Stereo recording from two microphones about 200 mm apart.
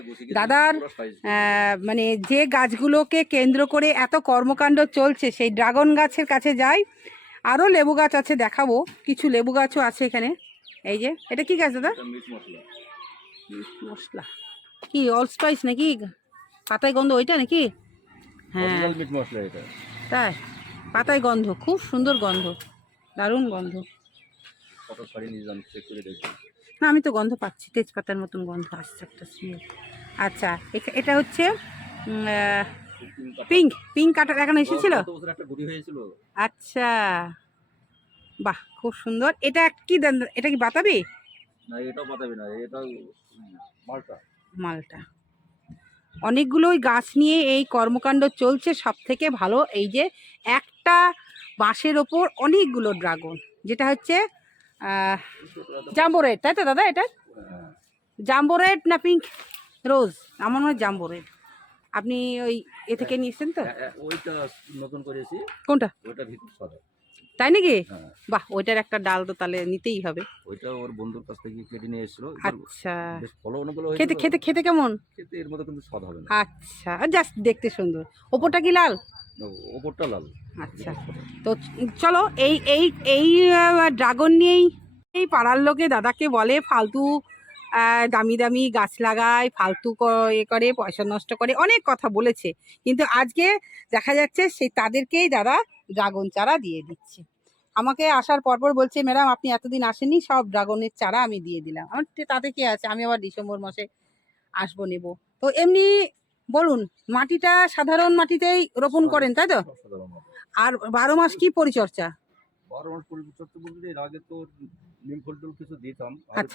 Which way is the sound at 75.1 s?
45° right (ahead or behind).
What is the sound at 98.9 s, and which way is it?
Speech, 15° left (ahead or behind).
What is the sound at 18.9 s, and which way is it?
Speech, 30° right (ahead or behind).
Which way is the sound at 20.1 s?
20° left (ahead or behind).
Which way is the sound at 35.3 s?
35° right (ahead or behind).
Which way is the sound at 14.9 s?
25° left (ahead or behind).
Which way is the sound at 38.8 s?
5° left (ahead or behind).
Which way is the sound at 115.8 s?
50° right (ahead or behind).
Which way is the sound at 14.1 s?
10° left (ahead or behind).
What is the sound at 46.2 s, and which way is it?
Speech, centre (ahead or behind).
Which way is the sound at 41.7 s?
30° right (ahead or behind).